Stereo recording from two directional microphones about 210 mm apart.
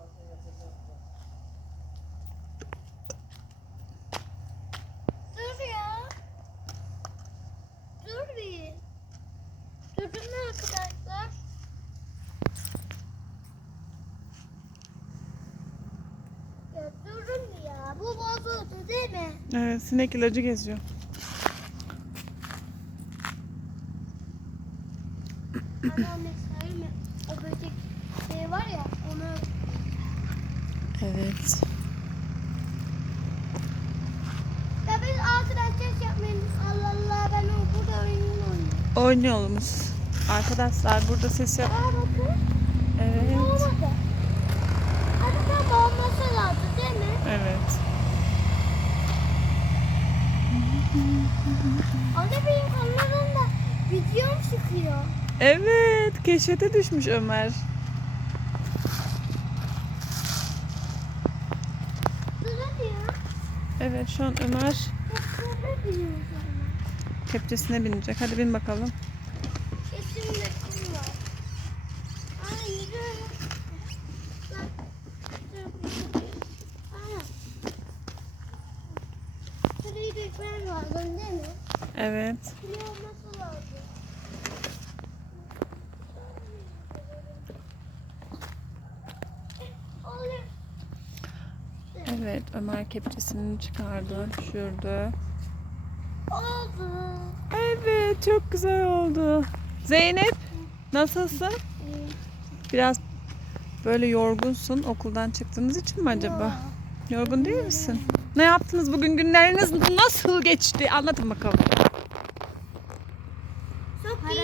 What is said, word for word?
Dur ya. Dur bir. Durdum arkadaşlar. Ya durun ya. Bu bozuldu değil mi? Evet, sinek ilacı geziyor. Anneanne sayayım ya. O böcek şey var ya onu. Evet. Ya biz arkadaşlar yapmayın. Allah Allah ben burada oyun oynuyorum. Oynuyoruz. Arkadaşlar burada ses yap. Aa bakın. Evet. Olmadı. Hadi tam olması lazım değil mi? Evet. Anne benim kanalımda videom çıkıyor. Evet, keşfete düşmüş Ömer. Evet, şu an Ömer kepçesine binecek. Hadi bin bakalım. Kesimde kum var. Şurayı dökmen lazım değil mi? Evet. Nasıl lazım? Evet, Ömer kepçesini çıkardı, düşürdü. Oldu. Evet, çok güzel oldu. Zeynep, nasılsın? İyi. Biraz böyle yorgunsun, okuldan çıktığınız için mi acaba? Yo. Yorgun değil misin? Ne yaptınız bugün, günleriniz nasıl geçti? Anlatın bakalım.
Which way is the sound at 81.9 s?
5° right (ahead or behind).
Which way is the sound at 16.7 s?
10° right (ahead or behind).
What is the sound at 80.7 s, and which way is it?
A child's voice, 5° left (ahead or behind).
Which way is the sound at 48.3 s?
25° left (ahead or behind).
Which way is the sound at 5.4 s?
5° left (ahead or behind).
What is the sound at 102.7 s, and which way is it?
Speech, 10° left (ahead or behind).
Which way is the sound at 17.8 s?
5° right (ahead or behind).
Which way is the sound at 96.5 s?
5° left (ahead or behind).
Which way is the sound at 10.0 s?
5° left (ahead or behind).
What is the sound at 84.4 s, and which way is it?
Bird, 10° left (ahead or behind).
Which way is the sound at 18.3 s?
15° left (ahead or behind).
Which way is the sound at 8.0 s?
5° left (ahead or behind).